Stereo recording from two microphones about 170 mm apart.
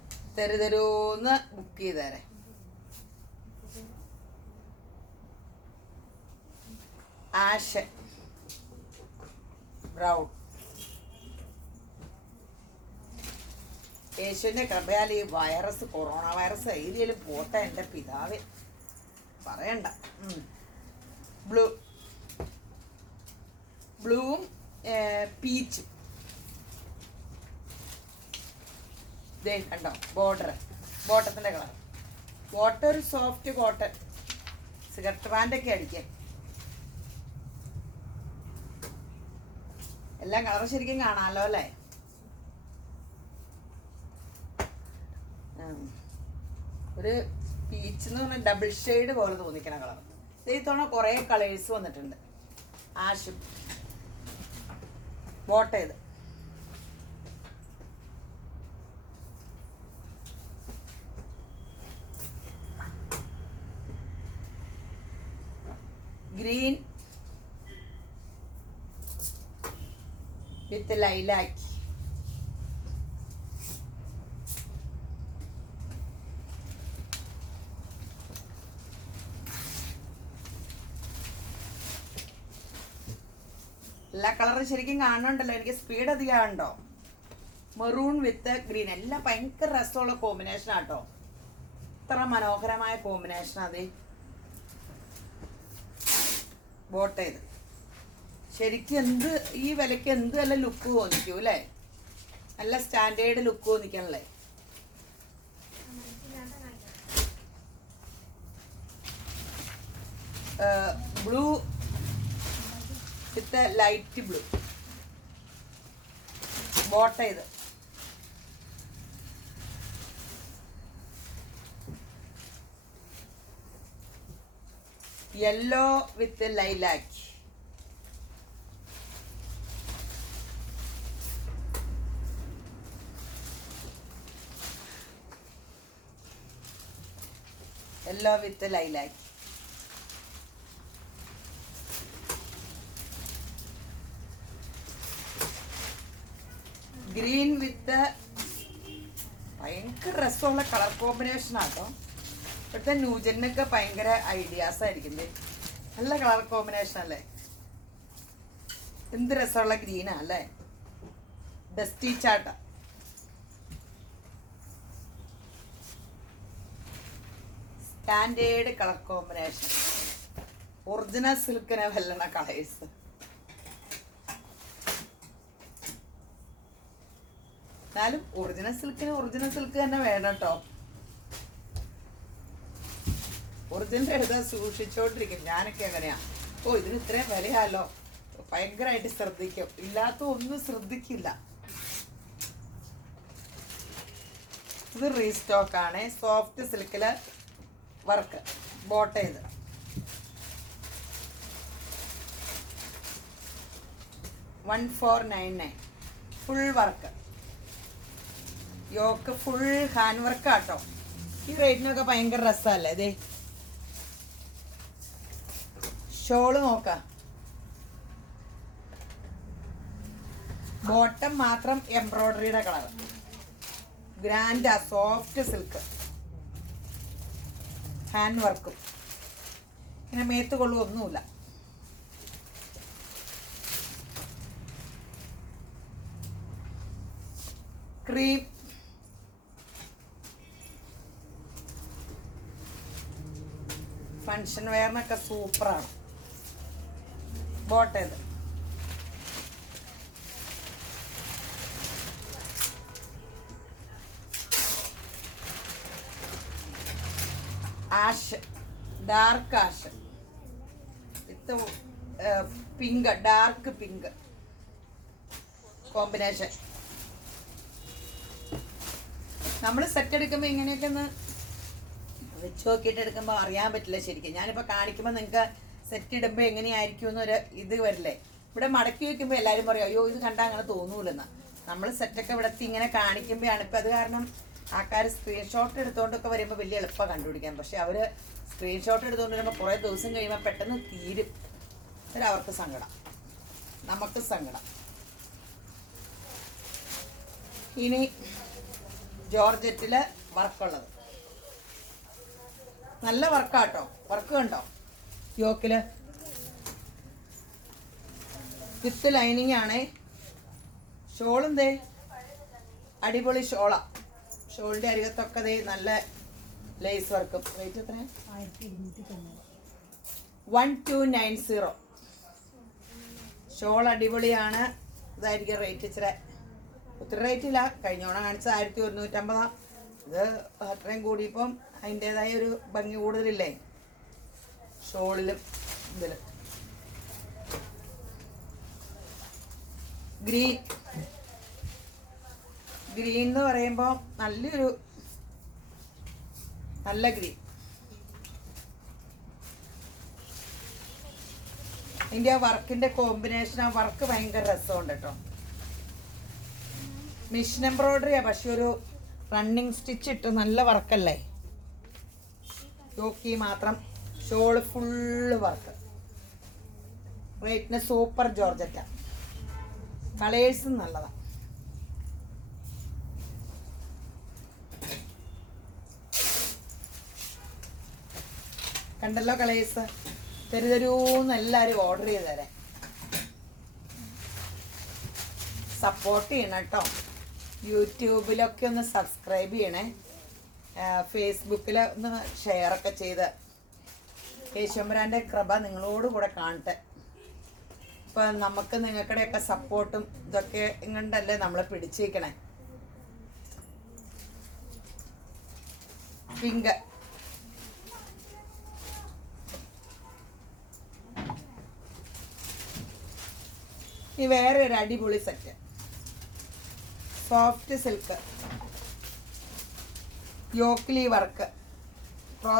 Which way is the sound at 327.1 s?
20° left (ahead or behind).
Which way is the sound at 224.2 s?
20° left (ahead or behind).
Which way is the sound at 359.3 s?
25° left (ahead or behind).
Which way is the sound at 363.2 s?
20° left (ahead or behind).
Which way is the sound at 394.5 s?
20° left (ahead or behind).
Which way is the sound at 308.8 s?
25° left (ahead or behind).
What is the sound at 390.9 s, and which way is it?
Speech, 20° left (ahead or behind).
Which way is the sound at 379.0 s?
20° left (ahead or behind).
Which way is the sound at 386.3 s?
20° left (ahead or behind).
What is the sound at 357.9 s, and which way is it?
Speech, 20° left (ahead or behind).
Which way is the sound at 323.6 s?
20° left (ahead or behind).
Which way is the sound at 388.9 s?
20° left (ahead or behind).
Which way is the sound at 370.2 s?
20° left (ahead or behind).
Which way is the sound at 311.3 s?
20° left (ahead or behind).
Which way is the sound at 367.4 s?
25° left (ahead or behind).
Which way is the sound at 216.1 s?
20° left (ahead or behind).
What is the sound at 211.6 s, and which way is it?
A woman's voice, 25° left (ahead or behind).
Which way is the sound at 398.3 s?
20° left (ahead or behind).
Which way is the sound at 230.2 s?
15° left (ahead or behind).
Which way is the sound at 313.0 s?
20° left (ahead or behind).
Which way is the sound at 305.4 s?
35° left (ahead or behind).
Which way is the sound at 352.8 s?
20° left (ahead or behind).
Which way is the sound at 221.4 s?
20° left (ahead or behind).